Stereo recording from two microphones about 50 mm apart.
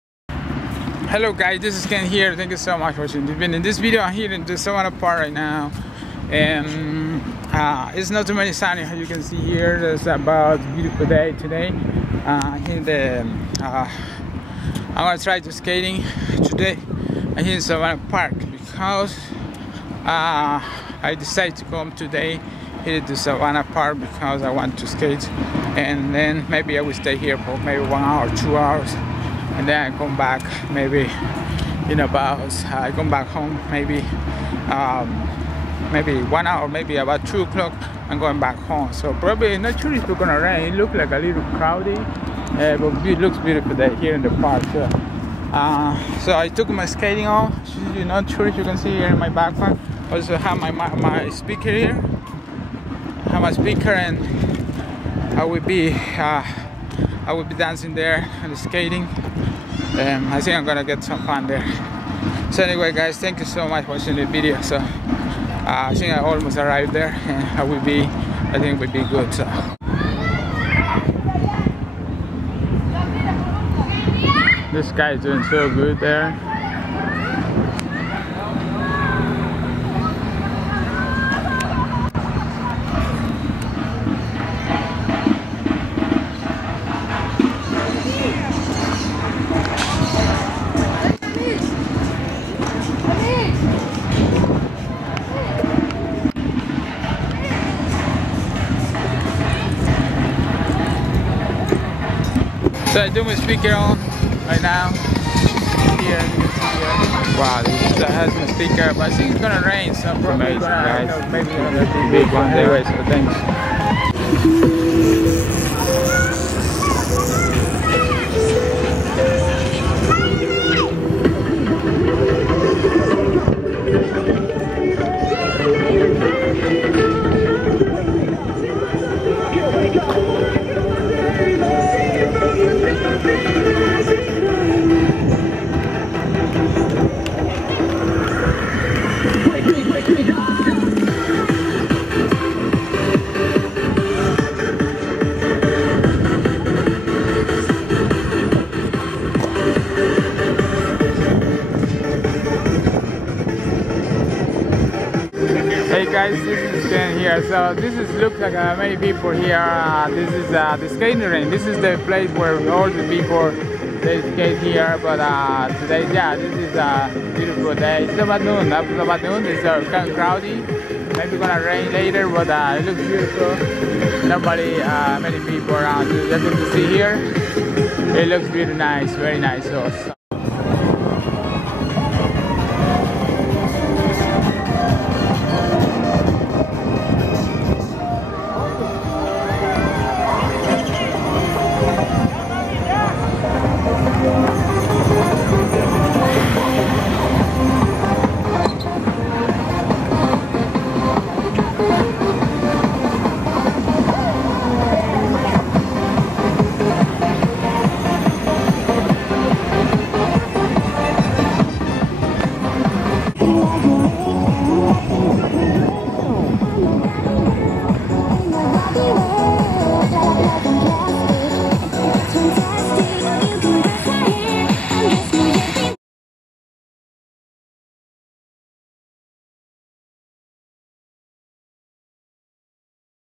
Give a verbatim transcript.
Hello guys, this is Ken here. Thank you so much for watching. In this video, I'm here in the Savannah Park right now, and uh, it's not too many sunny. As you can see here, it's about a beautiful day today. Uh, here the uh, I'm gonna try to skating today. I'm here in Savannah Park because uh, I decided to come today here to Savannah Park because I want to skate, and then maybe I will stay here for maybe one hour, two hours. And then I come back maybe in about I come back home maybe um, maybe one hour, maybe about two o'clock. I'm going back home. So probably not sure if it's gonna rain. It looks like a little cloudy, uh, but it looks beautiful day here in the park. So, uh, so I took my skating off. You're not sure if you can see here in my backpack. Also have my my, my speaker here. I have my speaker, and I will be uh, I will be dancing there and skating. Um, I think I'm gonna get some fun there. So anyway guys, thank you so much for watching the video. So uh, I think I almost arrived there, and I will be I think it will be good. So this guy is doing so good there. So I do my speaker on right now. Here, you can see here. Wow, this has my speaker, but I think it's gonna rain, so probably amazing, gonna, guys. Maybe it's gonna be big one anyway. So thanks. Hey guys, this is Ken here. So this is looks like uh, many people here. Uh, this is uh, the skating ring. This is the place where all the people they skate here. But uh, today, yeah, this is a beautiful day. It's about noon. It's about noon. It's uh, kind of cloudy. Maybe gonna rain later, but uh, it looks beautiful. Nobody, uh, many people around. Just to see here. It looks really nice, very nice. So, so.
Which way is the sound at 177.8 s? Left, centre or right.
Right.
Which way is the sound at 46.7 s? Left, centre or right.
Centre.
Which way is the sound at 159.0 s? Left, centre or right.
Centre.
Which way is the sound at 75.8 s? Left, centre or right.
Centre.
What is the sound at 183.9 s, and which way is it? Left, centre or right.
Music, left.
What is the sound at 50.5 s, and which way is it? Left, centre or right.
Speech, centre.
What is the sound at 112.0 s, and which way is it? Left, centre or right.
Speech, centre.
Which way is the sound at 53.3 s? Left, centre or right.
Centre.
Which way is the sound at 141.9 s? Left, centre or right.
Centre.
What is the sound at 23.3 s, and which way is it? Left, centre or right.
Speech, centre.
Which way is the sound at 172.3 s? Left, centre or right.
Centre.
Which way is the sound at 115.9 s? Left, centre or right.
Left.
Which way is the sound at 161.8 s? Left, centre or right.
Centre.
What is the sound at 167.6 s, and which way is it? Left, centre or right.
Speech, left.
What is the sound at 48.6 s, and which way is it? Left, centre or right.
Speech, centre.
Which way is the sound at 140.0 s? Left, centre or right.
Centre.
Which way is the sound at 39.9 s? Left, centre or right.
Left.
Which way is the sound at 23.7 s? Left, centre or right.
Centre.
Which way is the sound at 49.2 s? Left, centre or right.
Centre.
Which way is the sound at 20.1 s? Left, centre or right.
Centre.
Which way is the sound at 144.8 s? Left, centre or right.
Right.